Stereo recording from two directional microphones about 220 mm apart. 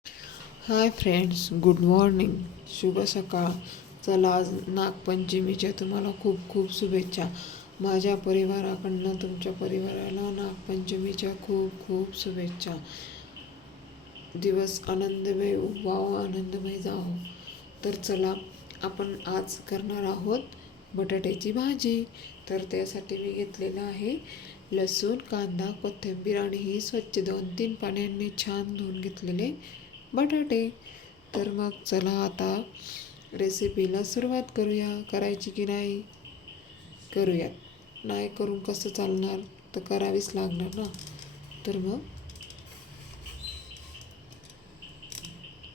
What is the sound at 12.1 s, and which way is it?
A woman's voice, 45° left (ahead or behind).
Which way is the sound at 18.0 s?
45° left (ahead or behind).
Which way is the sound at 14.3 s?
40° left (ahead or behind).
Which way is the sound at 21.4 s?
45° left (ahead or behind).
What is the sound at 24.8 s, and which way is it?
Speech, 45° left (ahead or behind).